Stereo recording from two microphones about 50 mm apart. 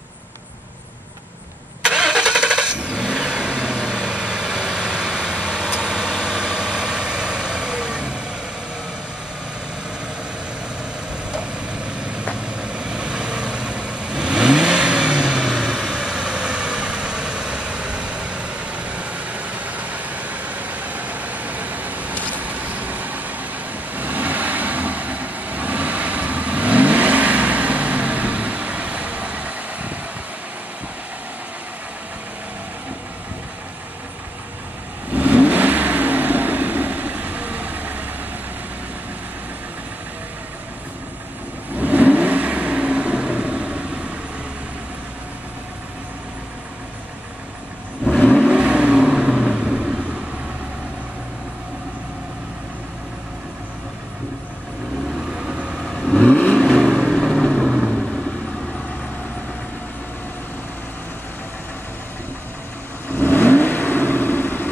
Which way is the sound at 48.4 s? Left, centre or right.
Right.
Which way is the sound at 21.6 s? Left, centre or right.
Right.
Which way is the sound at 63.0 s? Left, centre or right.
Left.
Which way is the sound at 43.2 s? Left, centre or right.
Right.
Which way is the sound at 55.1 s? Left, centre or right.
Right.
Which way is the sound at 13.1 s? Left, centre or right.
Centre.